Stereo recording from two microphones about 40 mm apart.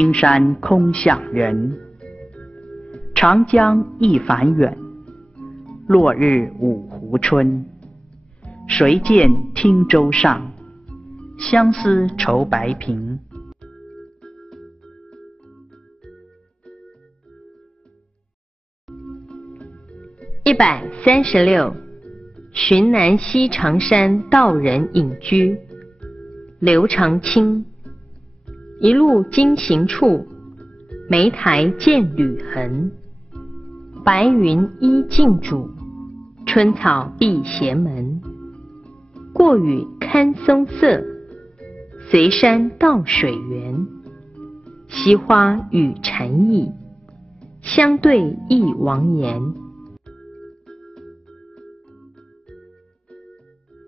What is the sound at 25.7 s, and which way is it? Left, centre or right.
Music, left.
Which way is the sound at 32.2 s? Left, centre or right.
Centre.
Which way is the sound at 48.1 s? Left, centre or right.
Centre.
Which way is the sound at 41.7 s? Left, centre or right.
Centre.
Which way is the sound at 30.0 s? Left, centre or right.
Centre.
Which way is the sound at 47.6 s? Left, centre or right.
Left.